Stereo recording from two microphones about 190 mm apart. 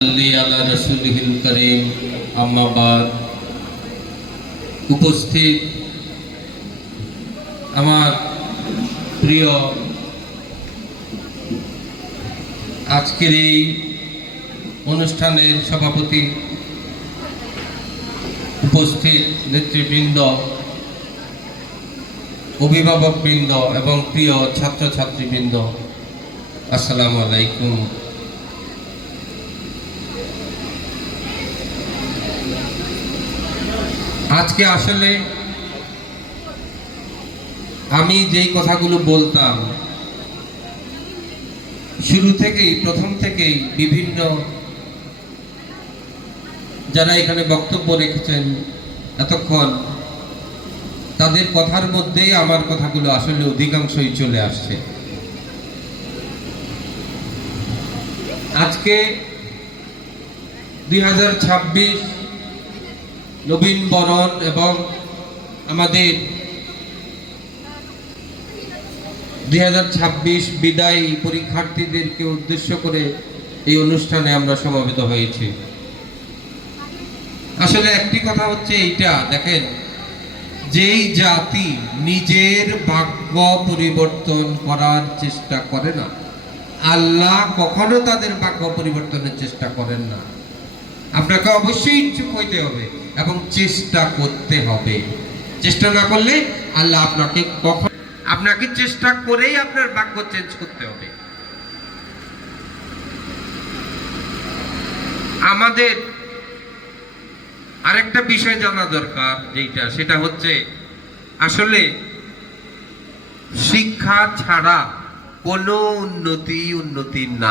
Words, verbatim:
উপস্থিত আমার প্রিয় আজকের এই অনুষ্ঠানের সভাপতি, উপস্থিত নেতৃবৃন্দ, অভিভাবকবৃন্দ এবং প্রিয় ছাত্রছাত্রীবৃন্দ, আসসালামু আলাইকুম। আজকে আসলে আমি যেই কথাগুলো বলতাম শুরু থেকেই প্রথম থেকেই বিভিন্ন যারা এখানে বক্তব্য রেখেছেন এতক্ষণ, তাদের কথার মধ্যেই আমার কথাগুলো আসলে অধিকাংশই চলে আসছে। আজকে দুই হাজার ছাব্বিশ নবীন বরণ এবং আমাদের দুই হাজার ছাব্বিশ বিদায়ী পরীক্ষার্থীদেরকে উদ্দেশ্য করে এই অনুষ্ঠানে আমরা সমবেত হয়েছি। আসলে একটি কথা হচ্ছে এইটা, দেখেন, যেই জাতি নিজের ভাগ্য পরিবর্তন করার চেষ্টা করে না, আল্লাহ কখনো তাদের ভাগ্য পরিবর্তনের চেষ্টা করেন না। আপনাকে অবশ্যই ইচ্ছুক হইতে হবে এবং চেষ্টা করতে হবে। চেষ্টা না করলে আল্লাহ আপনাকে কখন আপনাকে চেষ্টা করেই আপনার ভাগ্য চেঞ্জ করতে হবে। আমাদের আরেকটা বিষয় জানা দরকার, যেটা সেটা হচ্ছে আসলে শিক্ষা ছাড়া কোনো উন্নতি উন্নতি না।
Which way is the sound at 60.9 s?
50° right (ahead or behind).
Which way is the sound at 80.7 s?
55° right (ahead or behind).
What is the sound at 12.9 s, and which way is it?
A man's voice, 55° right (ahead or behind).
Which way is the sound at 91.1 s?
60° right (ahead or behind).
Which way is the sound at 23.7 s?
50° right (ahead or behind).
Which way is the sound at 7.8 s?
60° right (ahead or behind).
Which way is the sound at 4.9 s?
55° right (ahead or behind).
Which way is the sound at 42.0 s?
50° right (ahead or behind).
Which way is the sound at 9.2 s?
50° right (ahead or behind).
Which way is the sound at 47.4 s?
50° right (ahead or behind).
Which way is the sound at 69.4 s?
50° right (ahead or behind).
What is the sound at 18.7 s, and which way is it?
A man's voice, 55° right (ahead or behind).